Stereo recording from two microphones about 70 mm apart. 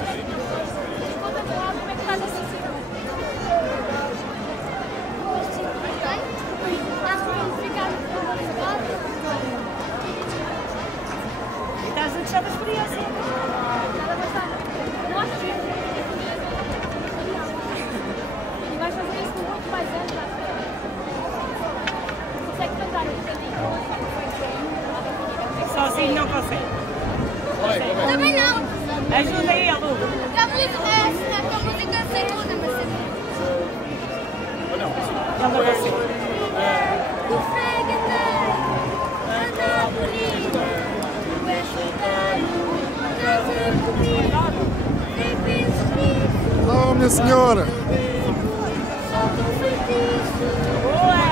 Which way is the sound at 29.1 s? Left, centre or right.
Right.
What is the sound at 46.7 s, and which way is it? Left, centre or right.
Vehicle, centre.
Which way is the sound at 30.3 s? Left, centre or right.
Right.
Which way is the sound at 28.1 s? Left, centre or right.
Right.